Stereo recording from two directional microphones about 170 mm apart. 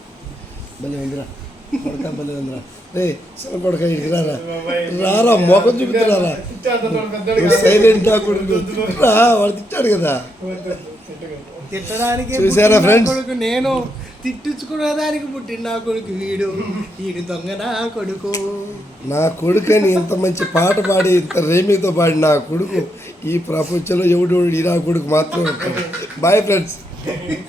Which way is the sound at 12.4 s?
15° left (ahead or behind).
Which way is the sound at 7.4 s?
15° left (ahead or behind).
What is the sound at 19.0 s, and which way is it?
A man's voice, 15° left (ahead or behind).